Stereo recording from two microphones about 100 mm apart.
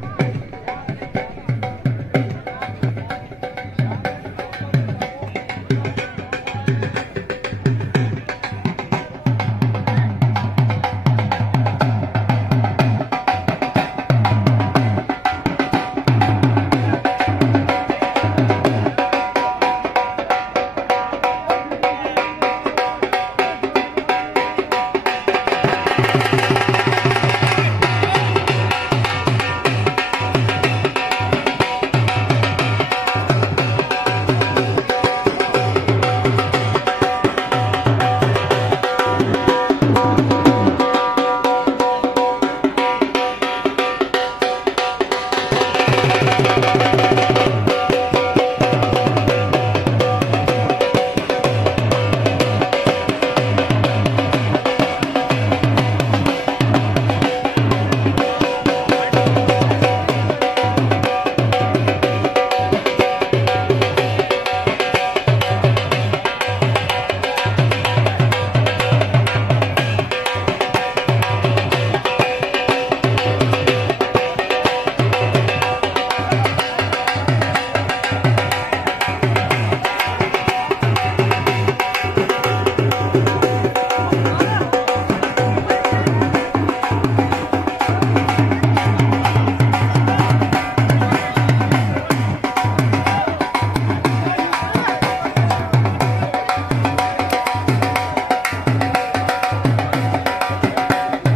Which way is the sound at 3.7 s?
15° right (ahead or behind).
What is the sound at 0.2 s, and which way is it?
Music, 20° right (ahead or behind).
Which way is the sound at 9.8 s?
35° right (ahead or behind).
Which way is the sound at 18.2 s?
5° right (ahead or behind).